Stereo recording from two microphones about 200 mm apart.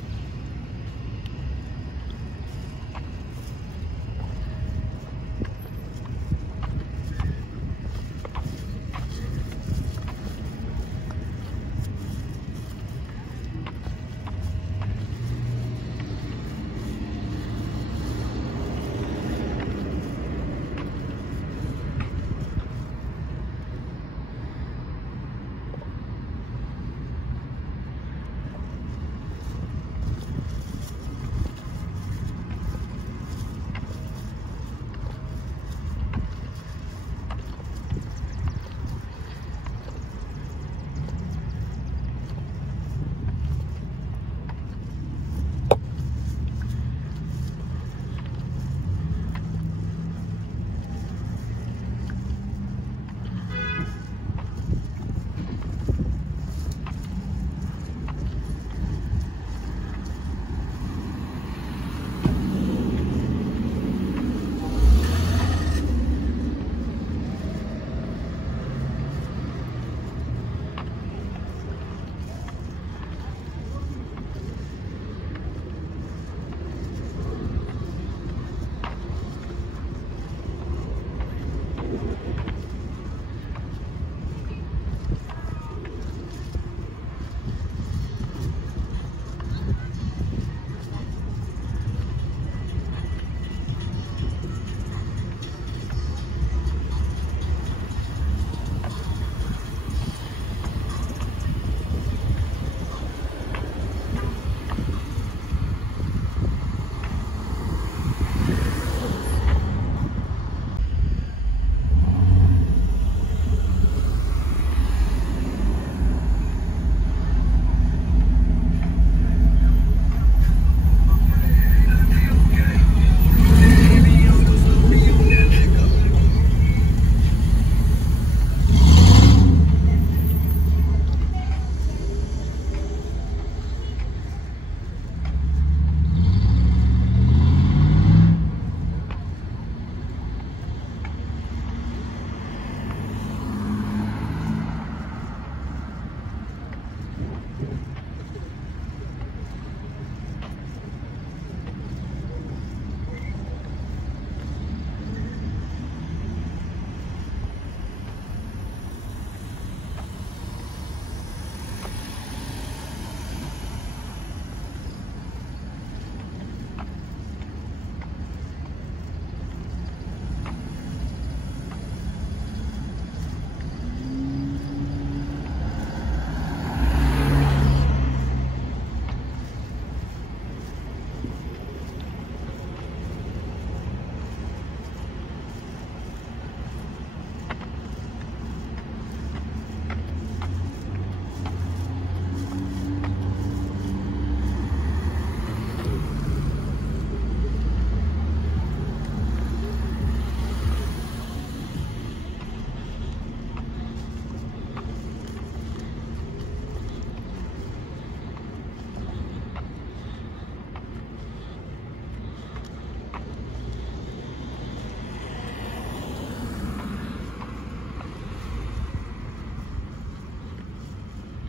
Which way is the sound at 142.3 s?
35° left (ahead or behind).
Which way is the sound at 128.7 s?
30° left (ahead or behind).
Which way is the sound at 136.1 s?
25° left (ahead or behind).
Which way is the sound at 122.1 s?
5° right (ahead or behind).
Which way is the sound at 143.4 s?
20° left (ahead or behind).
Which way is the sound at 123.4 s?
Centre (ahead or behind).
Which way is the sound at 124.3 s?
15° left (ahead or behind).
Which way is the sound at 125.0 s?
35° left (ahead or behind).